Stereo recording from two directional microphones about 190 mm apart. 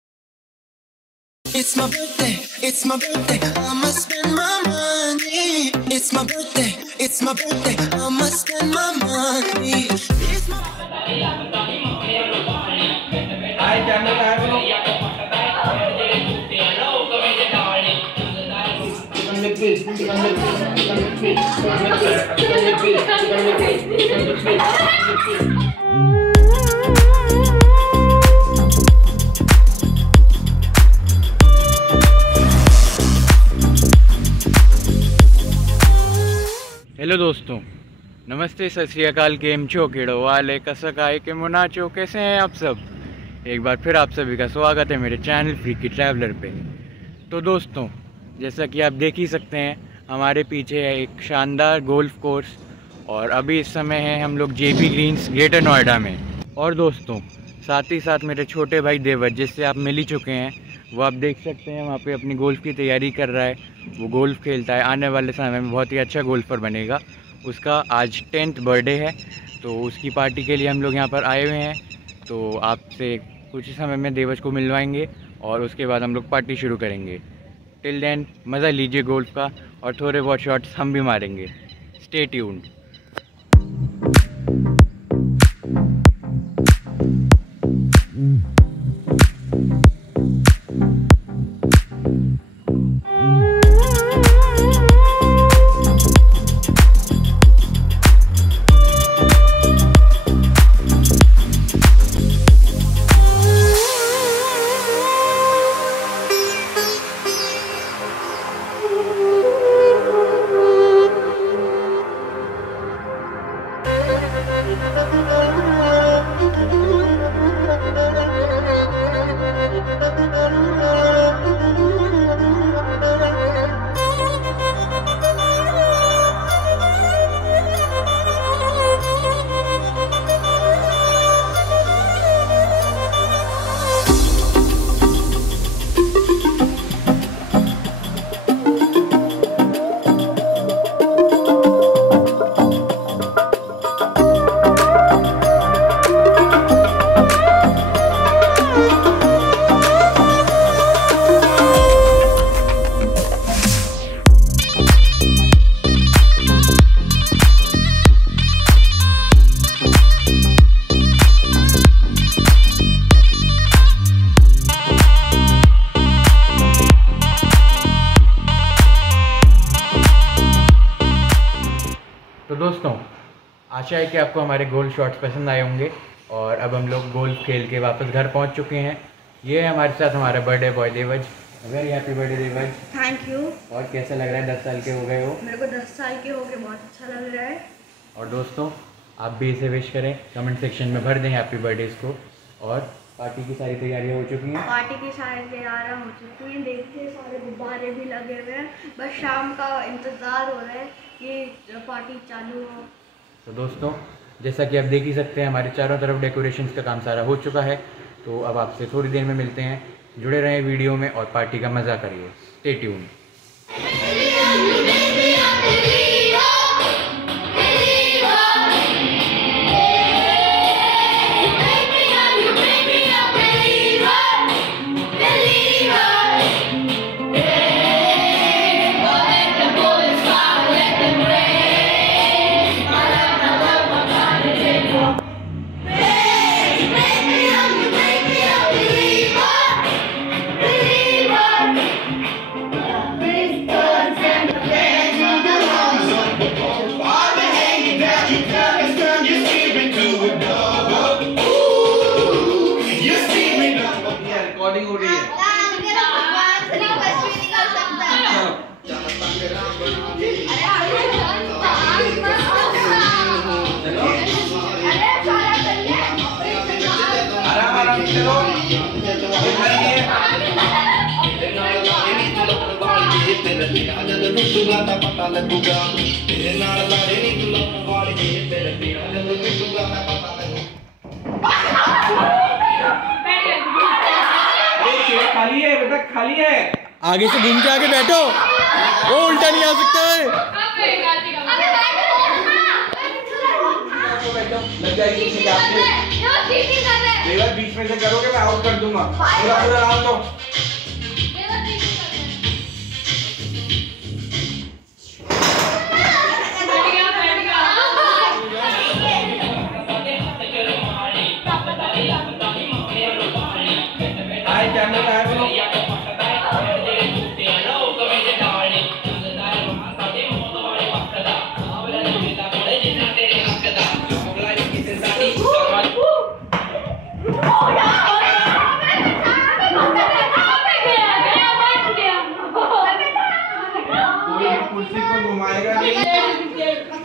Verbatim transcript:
It's my birthday, it's my birthday, I'ma spend my money. It's my birthday, it's my birthday, I'ma spend my money. It's my Hi, camera. Hello दोस्तों, नमस्ते, सत श्री अकाल। केम छो केड़ो वाले कसक आए के मुनाचो, कैसे हैं आप सब? एक बार फिर आप सभी का स्वागत है मेरे चैनल फ्रीकी ट्रैवलर पे। तो दोस्तों, जैसा कि आप देख ही सकते हैं, हमारे पीछे है एक शानदार गोल्फ कोर्स और अभी इस समय है हम लोग जेबी ग्रीन्स ग्रेटर नोएडा में। और दोस्तों, साथ ही साथ मेरे छोटे भाई देवर, जिससे आप मिल ही चुके हैं, वो आप देख सकते हैं वहाँ पे अपनी गोल्फ की तैयारी कर रहा है। वो गोल्फ खेलता है, आने वाले समय में बहुत ही अच्छा गोल्फर बनेगा। उसका आज टेंथ बर्थडे है, तो उसकी पार्टी के लिए हम लोग यहाँ पर आए हुए हैं। तो आपसे कुछ ही समय में देवज को मिलवाएंगे और उसके बाद हम लोग पार्टी शुरू करेंगे। टिल देन मज़ा लीजिए गोल्फ का और थोड़े बहुत शॉट्स हम भी मारेंगे। Stay tuned. तो दोस्तों, आशा है कि आपको हमारे गोल्फ शॉट्स पसंद आए होंगे। और अब हम लोग गोल्फ खेल के वापस घर पहुंच चुके हैं। ये है हमारे साथ हमारा birthday boy there was. Very happy birthday there was. Thank you. और कैसा लग रहा है, दस साल के हो गए हो? मेरे को दस साल के हो गए, बहुत अच्छा लग रहा है। और दोस्तों आप भी इसे विश करें, कमेंट सेक्शन में भर दें हैप्पी बर्थडे इसको। और पार्टी की सारी तैयारियां हो चुकी हैं? पार्टी की सारी तैयारियां हो चुकी हैं। देखिए सारे गुब्बारे भी लगे हुए हैं, बस शाम का इंतज़ार हो रहा है कि पार्टी चालू हो। तो दोस्तों जैसा कि आप देख ही सकते हैं हमारे चारों तरफ डेकोरेशंस का काम सारा हो चुका है। तो अब आपसे थोड़ी देर में मिलते हैं। जुड़े रहें वीडियो में और पार्टी का मज़ा करिए। Stay tune. हो रही है। आराम आराम चलो। पता लगूगा तेरे नाल लारे नी तुला वाली जी तेरे तेरा जब मिलूगा मैं पता लगूगा। खाली है बेटा, खाली है। आगे से घूम के आगे बैठो, वो उल्टा नहीं आ सकता है। बीच में से करोगे मैं आउट कर दूंगा। पूरा पूरा राउंड दो। कुर्सी को घुमाएगा नहीं।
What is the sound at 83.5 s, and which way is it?
Music, centre (ahead or behind).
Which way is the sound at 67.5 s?
Centre (ahead or behind).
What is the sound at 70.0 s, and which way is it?
Speech, 5° right (ahead or behind).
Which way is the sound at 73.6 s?
5° right (ahead or behind).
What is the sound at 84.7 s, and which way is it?
Music, centre (ahead or behind).